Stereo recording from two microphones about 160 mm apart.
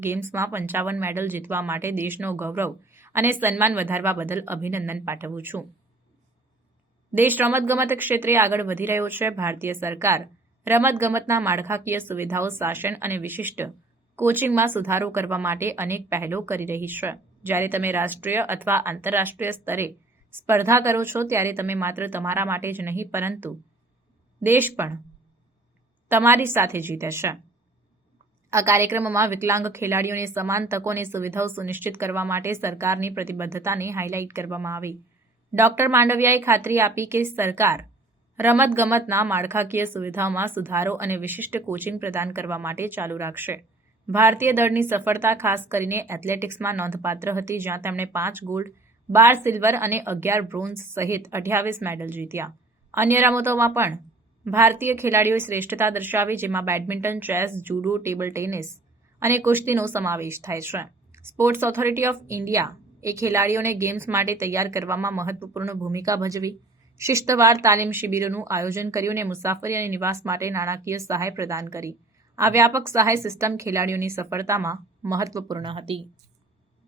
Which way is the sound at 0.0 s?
15° right (ahead or behind).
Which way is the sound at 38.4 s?
15° right (ahead or behind).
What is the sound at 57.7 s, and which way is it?
Speech, 15° right (ahead or behind).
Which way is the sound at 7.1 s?
10° right (ahead or behind).